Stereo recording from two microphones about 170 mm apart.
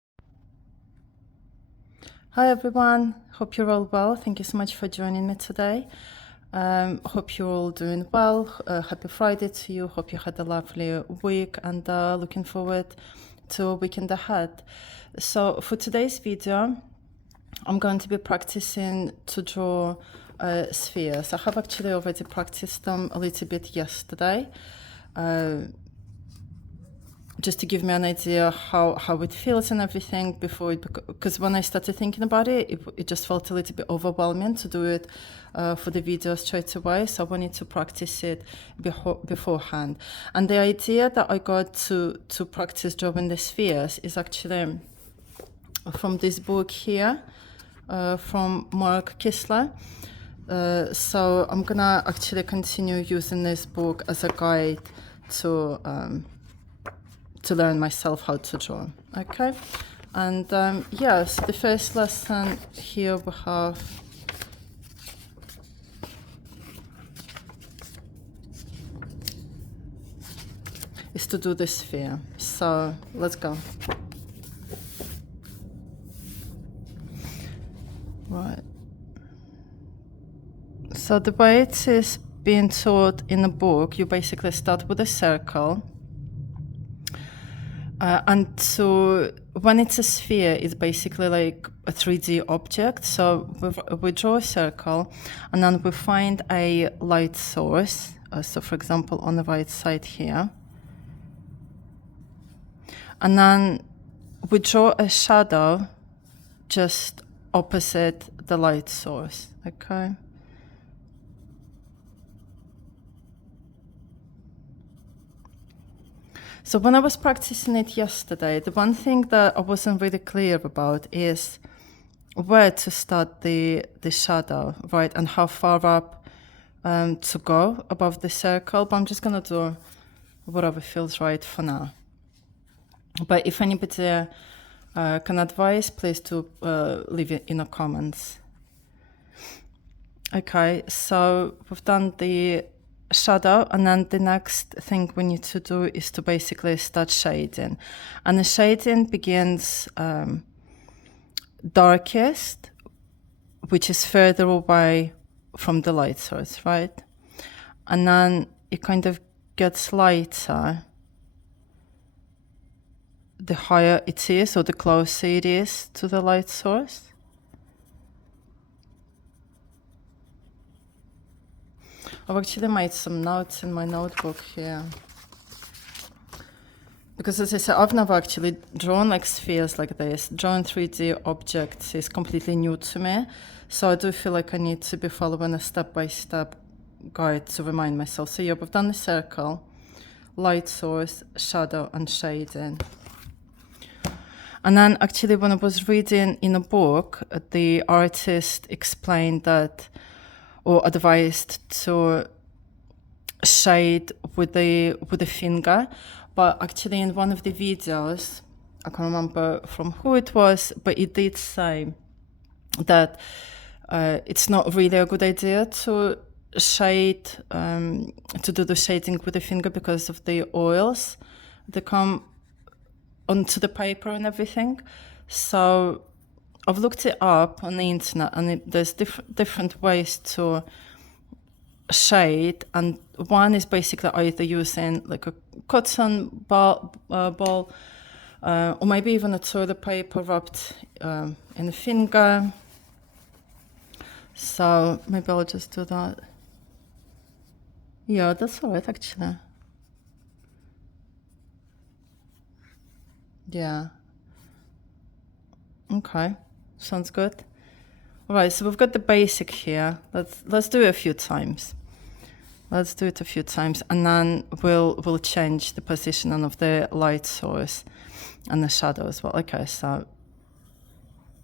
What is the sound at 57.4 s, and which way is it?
Speech, 30° left (ahead or behind).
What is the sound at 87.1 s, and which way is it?
Speech, 50° left (ahead or behind).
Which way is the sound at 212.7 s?
40° left (ahead or behind).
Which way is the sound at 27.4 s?
30° left (ahead or behind).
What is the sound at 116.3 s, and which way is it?
A woman's voice, 50° left (ahead or behind).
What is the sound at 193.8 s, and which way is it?
Speech, 50° left (ahead or behind).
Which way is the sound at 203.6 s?
45° left (ahead or behind).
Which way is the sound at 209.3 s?
35° left (ahead or behind).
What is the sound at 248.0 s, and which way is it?
A woman's voice, 70° left (ahead or behind).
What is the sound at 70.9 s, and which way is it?
A woman's voice, 30° left (ahead or behind).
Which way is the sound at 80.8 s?
55° left (ahead or behind).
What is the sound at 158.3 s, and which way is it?
A woman's voice, 45° left (ahead or behind).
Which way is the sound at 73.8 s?
40° left (ahead or behind).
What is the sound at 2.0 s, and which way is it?
A woman's voice, 25° left (ahead or behind).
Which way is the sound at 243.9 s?
40° left (ahead or behind).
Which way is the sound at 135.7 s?
30° left (ahead or behind).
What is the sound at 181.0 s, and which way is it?
A woman's voice, 35° left (ahead or behind).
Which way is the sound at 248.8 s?
65° left (ahead or behind).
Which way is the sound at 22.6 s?
30° left (ahead or behind).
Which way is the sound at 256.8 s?
50° left (ahead or behind).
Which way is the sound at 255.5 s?
40° left (ahead or behind).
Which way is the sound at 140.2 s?
55° left (ahead or behind).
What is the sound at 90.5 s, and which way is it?
A woman's voice, 40° left (ahead or behind).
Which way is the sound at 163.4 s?
50° left (ahead or behind).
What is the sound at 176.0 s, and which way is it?
Speech, 25° left (ahead or behind).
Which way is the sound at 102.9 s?
50° left (ahead or behind).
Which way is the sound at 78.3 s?
55° left (ahead or behind).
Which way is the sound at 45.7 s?
30° left (ahead or behind).